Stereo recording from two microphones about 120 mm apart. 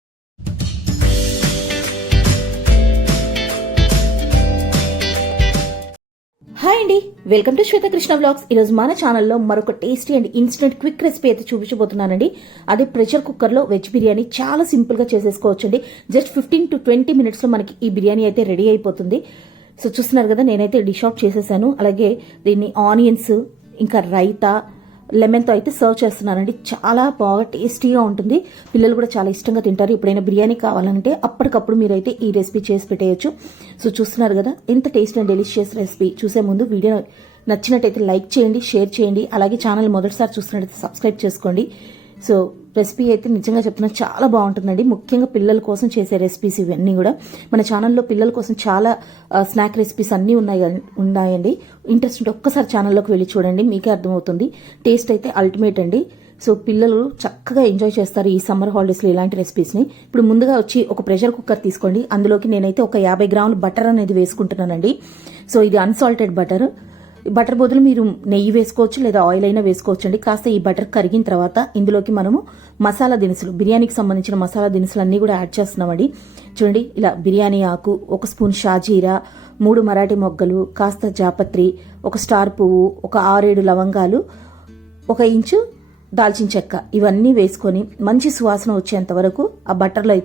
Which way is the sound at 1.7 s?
Centre (ahead or behind).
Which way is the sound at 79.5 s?
20° right (ahead or behind).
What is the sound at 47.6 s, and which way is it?
A woman's voice, 30° right (ahead or behind).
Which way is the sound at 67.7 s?
30° right (ahead or behind).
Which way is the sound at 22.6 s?
45° right (ahead or behind).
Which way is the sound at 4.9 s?
Centre (ahead or behind).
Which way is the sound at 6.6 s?
45° right (ahead or behind).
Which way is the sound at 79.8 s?
30° right (ahead or behind).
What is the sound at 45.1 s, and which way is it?
A woman's voice, 30° right (ahead or behind).